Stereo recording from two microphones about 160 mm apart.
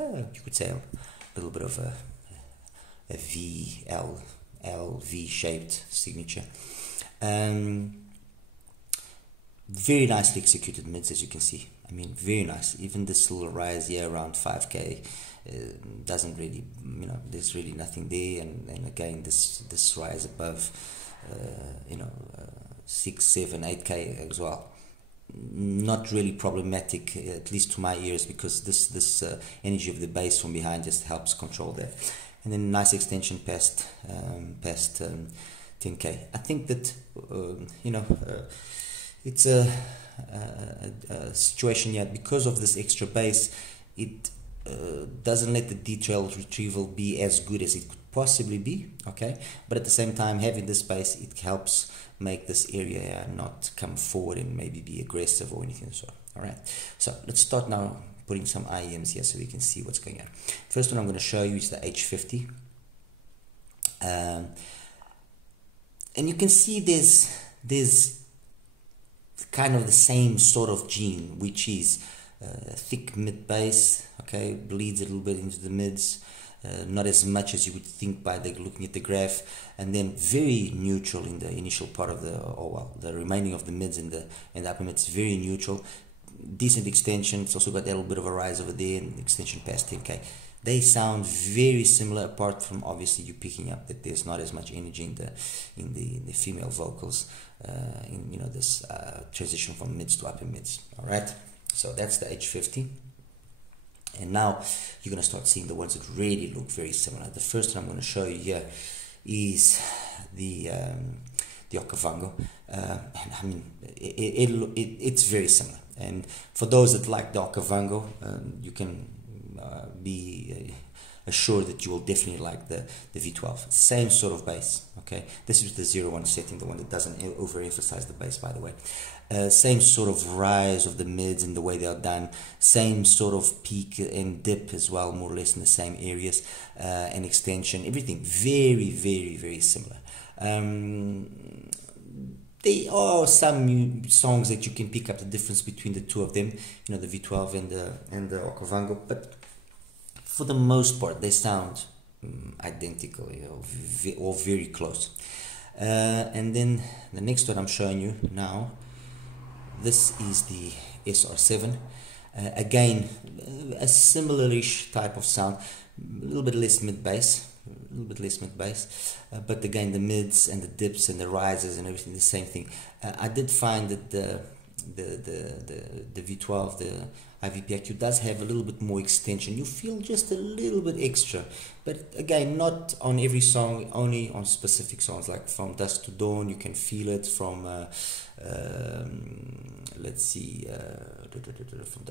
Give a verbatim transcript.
uh, you could say a little bit of a, a V, L, L, V-shaped signature. Um, very nicely executed mids, as you can see. I mean, very nice. Even this little rise here around five K uh, doesn't really, you know, there's really nothing there. And, and again, this this rise above, uh, you know, uh, six, seven, eight K as well. Not really problematic, at least to my ears, because this this uh, energy of the base from behind just helps control that. And then nice extension past um, past um, ten K. I think that uh, you know uh, it's a, a, a situation yet because of this extra base. It uh, doesn't let the detail retrieval be as good as it could possibly be. Okay, but at the same time, having this base, it helps make this area not come forward and maybe be aggressive or anything so. All right, so let's start now putting some I E Ms here so we can see what's going on. First one I'm going to show you is the H fifty, um, and you can see there's there's kind of the same sort of gene, which is uh, thick mid base. Okay, bleeds a little bit into the mids. Uh, not as much as you would think by the, looking at the graph, and then very neutral in the initial part of the, or well, the remaining of the mids and the and the upper mids, very neutral, decent extension. It's also got a little bit of a rise over there and extension past ten K. They sound very similar, apart from obviously you picking up that there's not as much energy in the in the, in the female vocals, uh, in you know this uh, transition from mids to upper mids. All right, so that's the H fifty. And now you're going to start seeing the ones that really look very similar. The first one I'm going to show you here is the um, the Okavango. Uh, and I mean, it, it, it, it's very similar. And for those that like the Okavango, um, you can uh, be assured that you will definitely like the, the V twelve. Same sort of bass. Okay, this is the zero one setting, the one that doesn't overemphasize the bass, by the way. Uh, same sort of rise of the mids and the way they are done, same sort of peak and dip as well, more or less in the same areas, uh, and extension, everything very, very, very similar. Um, there are some new songs that you can pick up the difference between the two of them, you know, the V twelve and the, and the Okavango, but for the most part, they sound um, identical, you know, or very close. Uh, and then the next one I'm showing you now, this is the S R seven. Uh, again, a similar-ish type of sound, a little bit less mid-bass, a little bit less mid-bass, uh, but again, the mids and the dips and the rises and everything, the same thing. Uh, I did find that the the the the, the V twelve, the I V P I Q, does have a little bit more extension. You feel just a little bit extra, but again, not on every song, only on specific songs. Like from Dusk to Dawn, you can feel it. From uh, um, let's see, uh, from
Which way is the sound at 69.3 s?
45° right (ahead or behind).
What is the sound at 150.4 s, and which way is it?
Speech, 30° right (ahead or behind).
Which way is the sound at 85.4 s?
40° right (ahead or behind).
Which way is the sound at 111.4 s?
45° right (ahead or behind).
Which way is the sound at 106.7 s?
45° right (ahead or behind).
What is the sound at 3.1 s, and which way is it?
Speech, 45° right (ahead or behind).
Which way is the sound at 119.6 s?
45° right (ahead or behind).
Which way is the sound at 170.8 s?
45° right (ahead or behind).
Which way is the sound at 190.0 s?
35° right (ahead or behind).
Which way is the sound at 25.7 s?
45° right (ahead or behind).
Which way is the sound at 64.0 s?
40° right (ahead or behind).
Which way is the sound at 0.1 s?
40° right (ahead or behind).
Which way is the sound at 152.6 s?
50° right (ahead or behind).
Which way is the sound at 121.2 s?
40° right (ahead or behind).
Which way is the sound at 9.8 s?
45° right (ahead or behind).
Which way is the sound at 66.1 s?
45° right (ahead or behind).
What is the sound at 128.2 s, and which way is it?
Speech, 45° right (ahead or behind).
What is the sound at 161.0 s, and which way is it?
Speech, 40° right (ahead or behind).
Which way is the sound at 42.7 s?
45° right (ahead or behind).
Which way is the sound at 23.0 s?
40° right (ahead or behind).